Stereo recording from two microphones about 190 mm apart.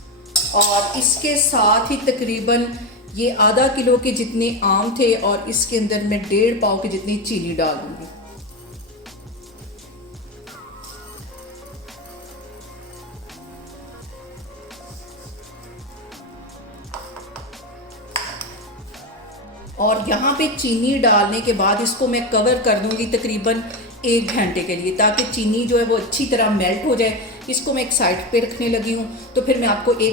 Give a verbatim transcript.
और इसके साथ ही तकरीबन ये आधा किलो के जितने आम थे और इसके अंदर मैं डेढ़ पाव की जितनी चीनी डाल दूंगी। और यहाँ पे चीनी डालने के बाद इसको मैं कवर कर दूंगी तकरीबन एक घंटे के लिए, ताकि चीनी जो है वो अच्छी तरह मेल्ट हो जाए। इसको मैं एक साइड पे रखने लगी हूँ, तो फिर मैं आपको एक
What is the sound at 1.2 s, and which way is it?
A woman's voice, 55° left (ahead or behind).